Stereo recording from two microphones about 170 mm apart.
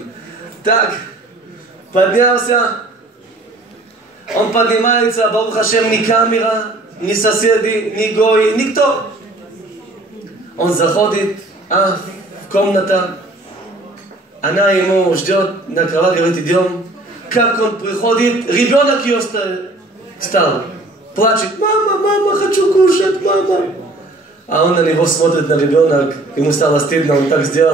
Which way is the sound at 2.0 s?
55° left (ahead or behind).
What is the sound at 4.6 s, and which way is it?
A man's voice, 55° left (ahead or behind).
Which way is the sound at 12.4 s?
55° left (ahead or behind).